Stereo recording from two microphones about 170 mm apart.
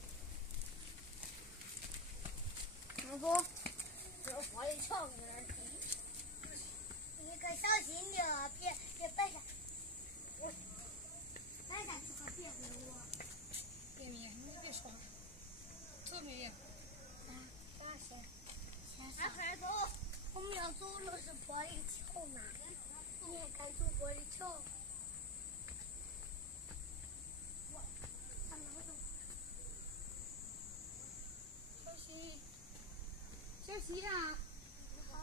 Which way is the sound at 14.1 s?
35° right (ahead or behind).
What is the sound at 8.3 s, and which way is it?
A child's voice, 40° left (ahead or behind).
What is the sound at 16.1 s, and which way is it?
Speech, 40° right (ahead or behind).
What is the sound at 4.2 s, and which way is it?
Speech, 15° left (ahead or behind).